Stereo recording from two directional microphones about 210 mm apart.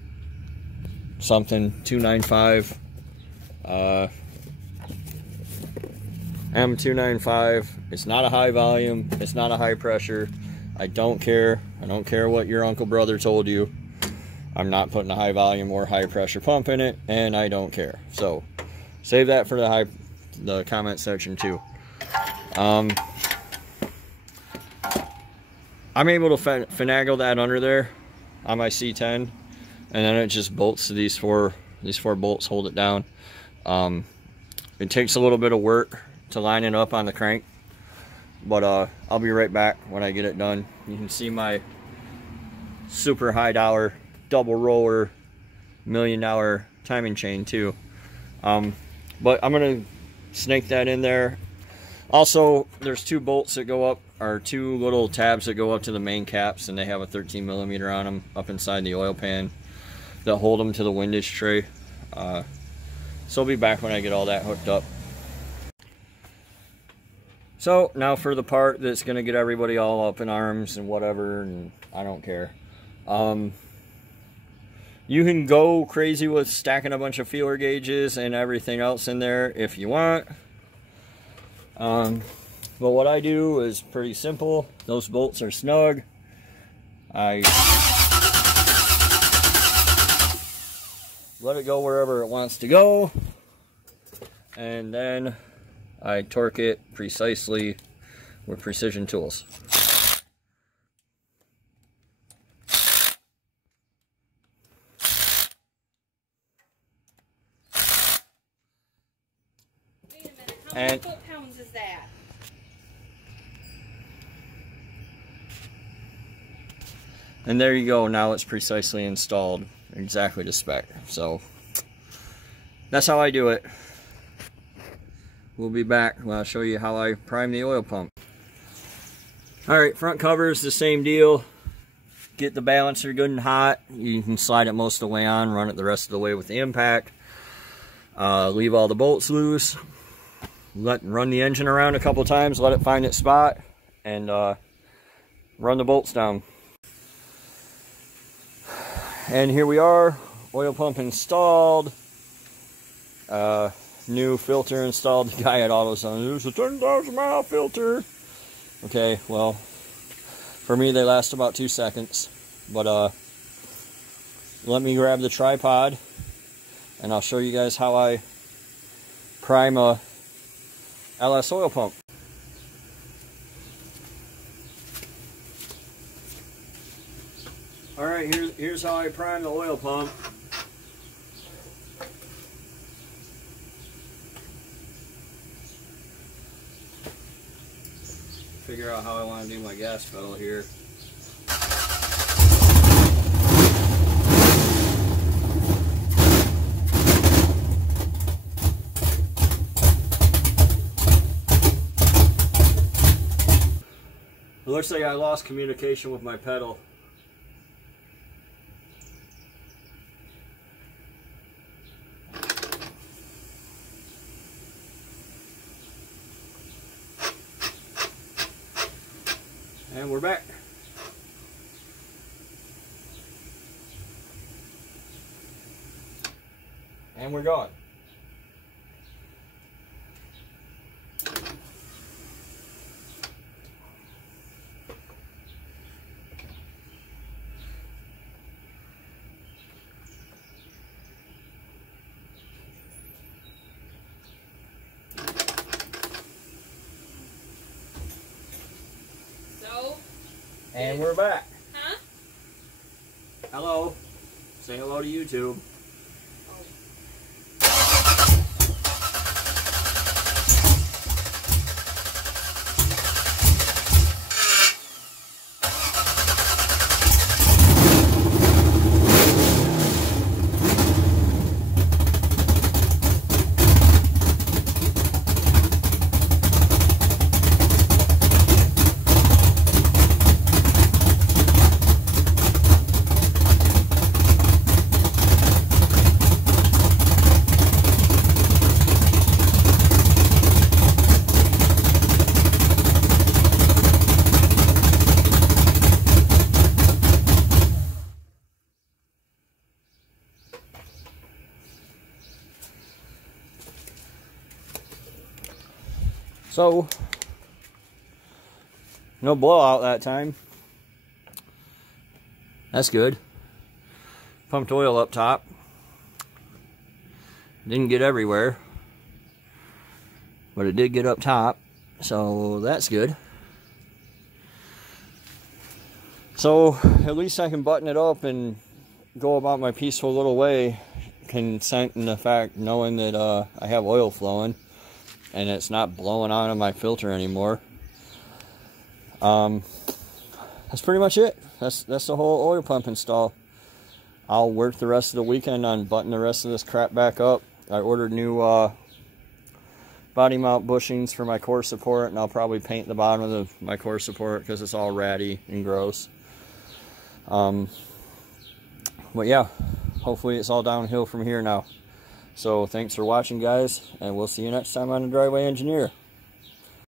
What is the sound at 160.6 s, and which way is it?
Speech, 15° right (ahead or behind).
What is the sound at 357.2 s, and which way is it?
Speech, 20° right (ahead or behind).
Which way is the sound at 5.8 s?
45° left (ahead or behind).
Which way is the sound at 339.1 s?
25° right (ahead or behind).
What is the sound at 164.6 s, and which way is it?
Speech, 20° right (ahead or behind).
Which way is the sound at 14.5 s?
15° right (ahead or behind).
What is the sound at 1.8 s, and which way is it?
Speech, 60° left (ahead or behind).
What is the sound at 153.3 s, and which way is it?
Speech, 5° right (ahead or behind).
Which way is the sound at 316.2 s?
Centre (ahead or behind).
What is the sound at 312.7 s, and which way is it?
Speech, 20° left (ahead or behind).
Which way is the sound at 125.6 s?
5° right (ahead or behind).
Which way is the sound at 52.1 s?
20° right (ahead or behind).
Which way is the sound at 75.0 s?
Centre (ahead or behind).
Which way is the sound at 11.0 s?
30° right (ahead or behind).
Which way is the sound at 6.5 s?
15° left (ahead or behind).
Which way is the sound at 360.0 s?
15° right (ahead or behind).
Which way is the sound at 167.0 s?
20° right (ahead or behind).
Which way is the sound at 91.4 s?
10° left (ahead or behind).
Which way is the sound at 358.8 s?
10° right (ahead or behind).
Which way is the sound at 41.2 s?
Centre (ahead or behind).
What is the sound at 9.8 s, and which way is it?
Speech, 5° left (ahead or behind).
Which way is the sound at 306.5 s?
15° left (ahead or behind).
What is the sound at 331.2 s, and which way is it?
Speech, 10° right (ahead or behind).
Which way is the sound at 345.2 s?
25° right (ahead or behind).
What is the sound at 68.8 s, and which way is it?
Speech, centre (ahead or behind).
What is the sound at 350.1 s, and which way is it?
Speech, 10° right (ahead or behind).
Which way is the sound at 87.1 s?
35° left (ahead or behind).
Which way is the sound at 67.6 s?
Centre (ahead or behind).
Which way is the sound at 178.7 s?
10° left (ahead or behind).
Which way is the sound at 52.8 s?
Centre (ahead or behind).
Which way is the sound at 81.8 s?
10° left (ahead or behind).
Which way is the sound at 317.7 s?
Centre (ahead or behind).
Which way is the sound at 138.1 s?
15° right (ahead or behind).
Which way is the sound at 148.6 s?
5° right (ahead or behind).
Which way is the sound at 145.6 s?
5° right (ahead or behind).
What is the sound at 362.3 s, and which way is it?
Speech, centre (ahead or behind).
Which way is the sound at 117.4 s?
5° right (ahead or behind).